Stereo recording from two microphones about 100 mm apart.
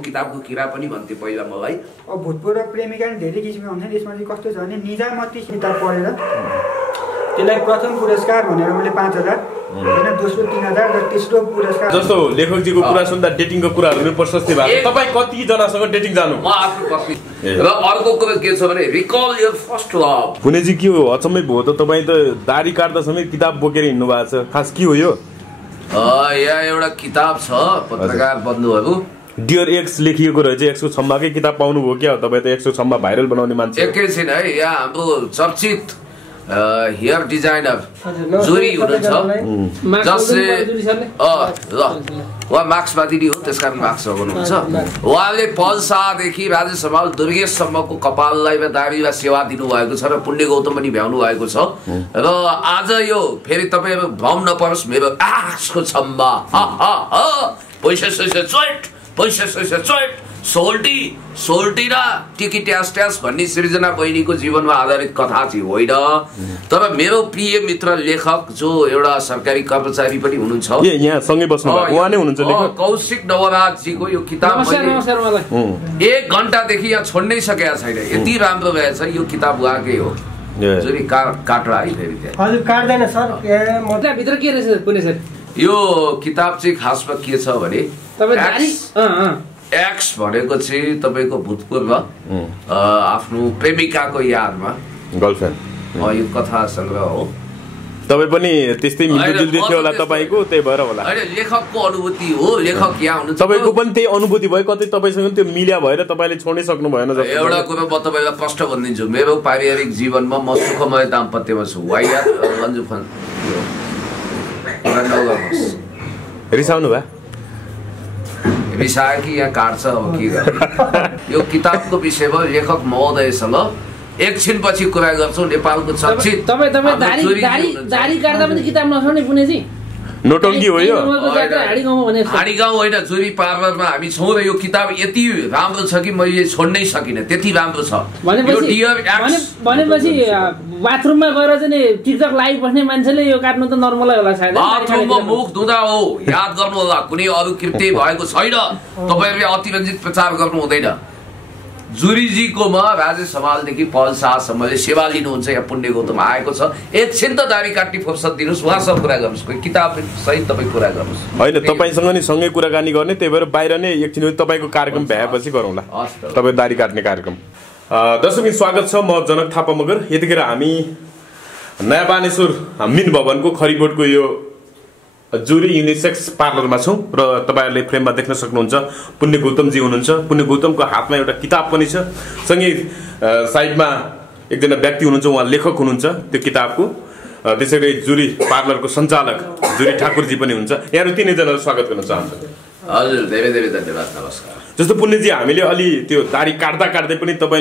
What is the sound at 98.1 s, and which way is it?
A man's voice, 10° left (ahead or behind).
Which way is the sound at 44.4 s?
Centre (ahead or behind).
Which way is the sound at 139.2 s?
50° right (ahead or behind).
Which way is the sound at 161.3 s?
10° left (ahead or behind).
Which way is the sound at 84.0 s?
60° right (ahead or behind).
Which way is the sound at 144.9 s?
5° right (ahead or behind).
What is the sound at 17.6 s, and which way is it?
A man's voice, 10° right (ahead or behind).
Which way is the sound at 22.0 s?
25° left (ahead or behind).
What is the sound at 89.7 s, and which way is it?
A man's voice, 10° left (ahead or behind).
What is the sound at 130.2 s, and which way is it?
A man's voice, 5° left (ahead or behind).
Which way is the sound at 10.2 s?
10° left (ahead or behind).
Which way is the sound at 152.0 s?
10° right (ahead or behind).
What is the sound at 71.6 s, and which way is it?
Speech, 20° right (ahead or behind).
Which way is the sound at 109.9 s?
10° right (ahead or behind).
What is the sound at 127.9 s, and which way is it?
A woman's voice, 50° right (ahead or behind).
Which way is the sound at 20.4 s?
5° left (ahead or behind).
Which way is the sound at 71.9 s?
5° left (ahead or behind).